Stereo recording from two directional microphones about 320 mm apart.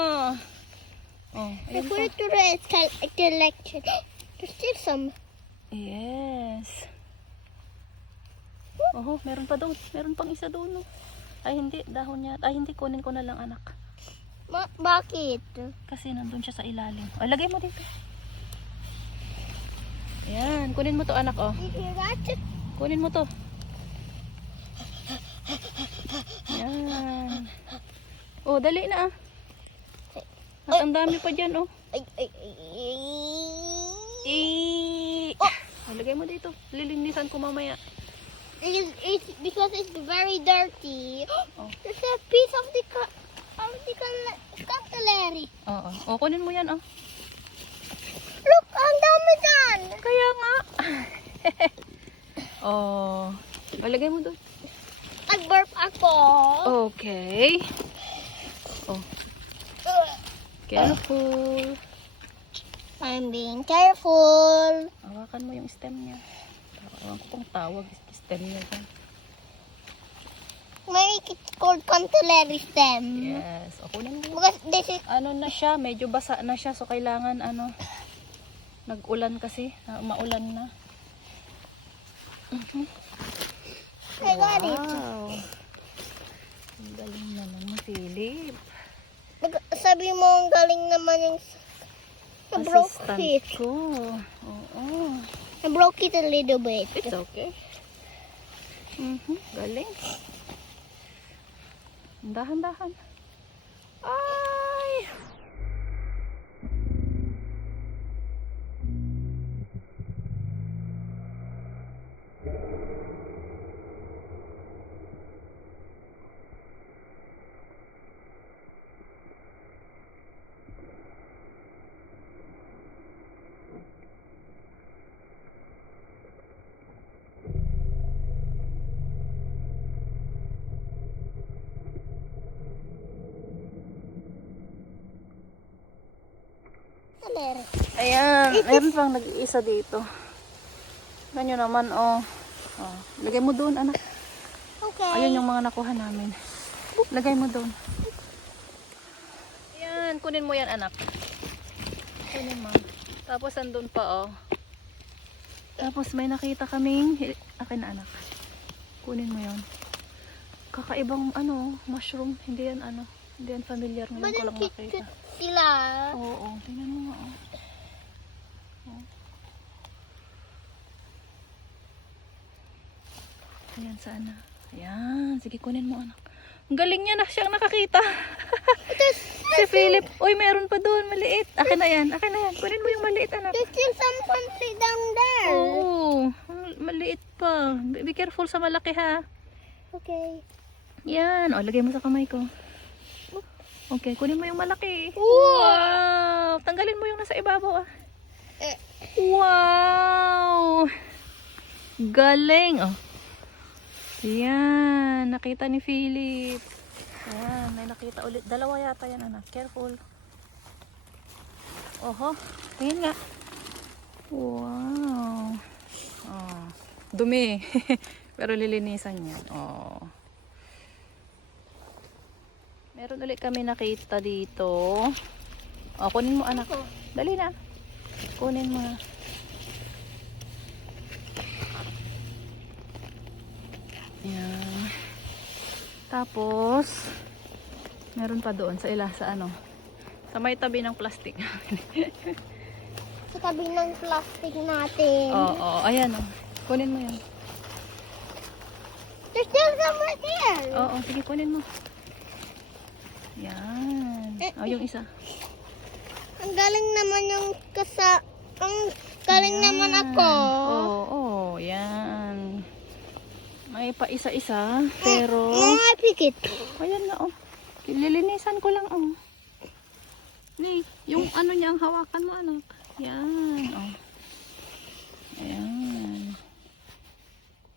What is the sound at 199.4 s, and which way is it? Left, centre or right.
Speech, centre.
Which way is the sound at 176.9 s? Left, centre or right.
Centre.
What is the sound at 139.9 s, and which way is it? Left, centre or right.
Speech, centre.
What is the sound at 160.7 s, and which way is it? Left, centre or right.
Speech, centre.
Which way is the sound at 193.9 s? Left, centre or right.
Centre.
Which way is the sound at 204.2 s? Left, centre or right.
Centre.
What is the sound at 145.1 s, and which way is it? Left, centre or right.
Speech, centre.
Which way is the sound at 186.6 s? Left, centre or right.
Centre.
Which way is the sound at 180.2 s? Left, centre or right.
Centre.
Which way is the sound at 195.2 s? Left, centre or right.
Right.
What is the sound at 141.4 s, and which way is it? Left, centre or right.
Speech, centre.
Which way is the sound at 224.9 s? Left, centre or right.
Centre.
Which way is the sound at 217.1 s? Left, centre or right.
Centre.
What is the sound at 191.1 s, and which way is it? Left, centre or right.
Speech, centre.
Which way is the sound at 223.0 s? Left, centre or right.
Centre.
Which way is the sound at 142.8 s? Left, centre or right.
Centre.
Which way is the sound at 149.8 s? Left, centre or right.
Centre.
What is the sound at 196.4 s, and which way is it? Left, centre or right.
Speech, centre.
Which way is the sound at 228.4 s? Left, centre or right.
Centre.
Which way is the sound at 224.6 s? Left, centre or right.
Right.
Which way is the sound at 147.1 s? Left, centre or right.
Centre.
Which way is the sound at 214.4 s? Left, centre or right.
Centre.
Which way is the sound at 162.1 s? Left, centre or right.
Centre.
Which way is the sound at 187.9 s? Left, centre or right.
Centre.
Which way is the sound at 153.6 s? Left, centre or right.
Centre.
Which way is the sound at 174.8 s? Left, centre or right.
Centre.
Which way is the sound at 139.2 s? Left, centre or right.
Centre.